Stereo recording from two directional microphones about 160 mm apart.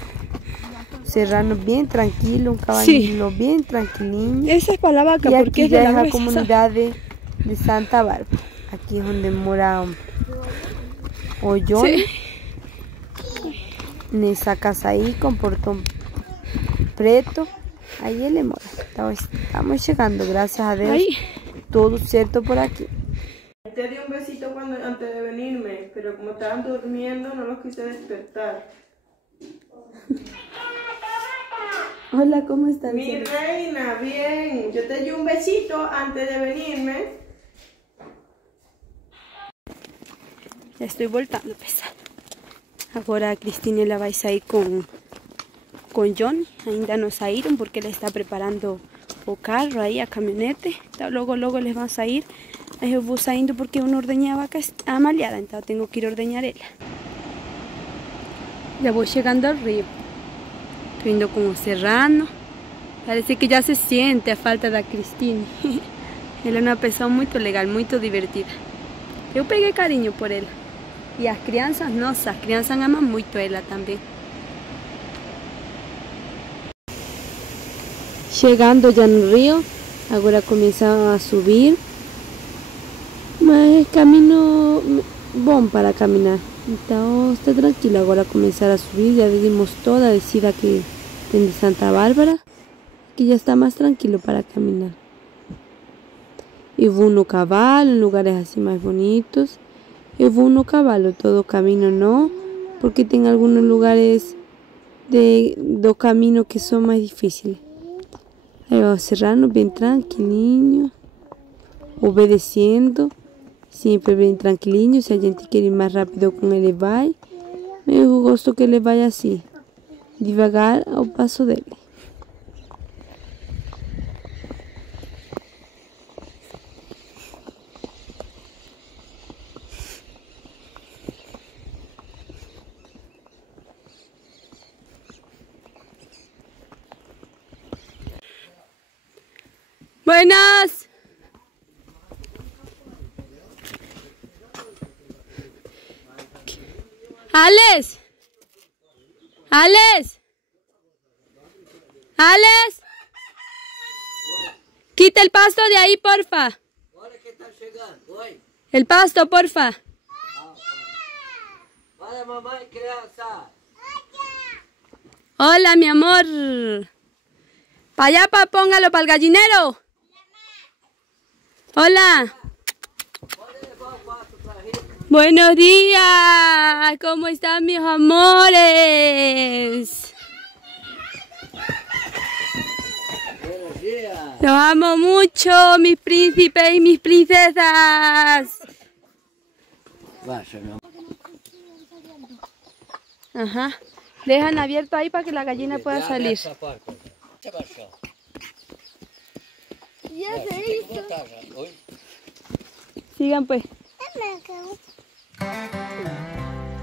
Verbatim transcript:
Serrano bien tranquilo, un caballo sí. bien tranquilinho. Esa es para la vaca, y porque aquí es ya es la comunidad de, de Santa Bárbara. Aquí es donde mora Ollón. Sí. Nessa casa aí com portão preto. Aí ele mora. Então estamos chegando, graças a Deus. Ay. Todo certo por aquí. Te di un besito cuando, antes de venirme, pero como estaban durmiendo no los quise despertar. Hola, ¿cómo estás? Mi reina, bien. Yo te di un besito antes de venirme. Ya estoy voltando, pesado. Agora a Cristina ela vai sair com, com John. Ainda não saíram porque ela está preparando o carro aí, a caminhonete. Então, logo, logo eles vão sair. Aí eu vou saindo porque eu não ordenhei a vaca amalhada, então eu tenho que ir ordenhar ela. Já vou chegando ao rio. Estou indo com o Serrano. Parece que já se sente a falta da Cristina. Ela é uma pessoa muito legal, muito divertida. Eu peguei carinho por ela. E as crianças, nossa, as crianças amam muito ela também. Chegando já no rio, agora começa a subir. Mas é caminho bom para caminhar. Então está tranquilo, agora começar a subir. Já vimos toda a descida que tem de Santa Bárbara. Aqui já está mais tranquilo para caminhar. Eu vou no cavalo, em lugares assim mais bonitos. Eu vou no cavalo, todo caminho não, porque tem alguns lugares de, do caminho que são mais difíceis. Aí vai o Serrano bem tranquilinho, obedecendo, sempre bem tranquilinho. Se a gente quer ir mais rápido com ele, vai. Eu gosto que ele vá assim, devagar ao passo dele. Buenas. Alex. Alex. Alex. Quita el pasto de ahí, porfa. El pasto, porfa. Hola, mi amor. Para allá, pa, póngalo para el gallinero. Hola. Buenos días. ¿Cómo están mis amores? Buenos días. Los amo mucho, mis príncipes y mis princesas. Ajá. Dejan abierto ahí para que la gallina pueda salir. Ya se hizo. Sigan pues.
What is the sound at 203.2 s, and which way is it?
Speech, 35° left (ahead or behind).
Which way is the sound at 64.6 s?
15° right (ahead or behind).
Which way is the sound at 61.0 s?
10° left (ahead or behind).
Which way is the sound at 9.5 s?
20° right (ahead or behind).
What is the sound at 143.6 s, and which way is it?
Vehicle, 40° right (ahead or behind).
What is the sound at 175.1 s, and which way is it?
Speech, 40° left (ahead or behind).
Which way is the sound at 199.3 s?
30° left (ahead or behind).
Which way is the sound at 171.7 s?
25° left (ahead or behind).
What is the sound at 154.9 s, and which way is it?
Speech, 30° left (ahead or behind).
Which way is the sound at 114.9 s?
25° right (ahead or behind).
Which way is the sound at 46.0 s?
10° left (ahead or behind).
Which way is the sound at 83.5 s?
30° right (ahead or behind).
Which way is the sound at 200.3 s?
30° left (ahead or behind).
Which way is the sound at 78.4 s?
25° right (ahead or behind).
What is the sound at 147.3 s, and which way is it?
Speech, 30° left (ahead or behind).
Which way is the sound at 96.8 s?
20° right (ahead or behind).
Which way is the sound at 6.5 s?
20° right (ahead or behind).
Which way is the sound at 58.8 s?
20° left (ahead or behind).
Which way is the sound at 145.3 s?
30° left (ahead or behind).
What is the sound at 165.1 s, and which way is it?
A woman's voice, 30° left (ahead or behind).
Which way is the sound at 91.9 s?
25° right (ahead or behind).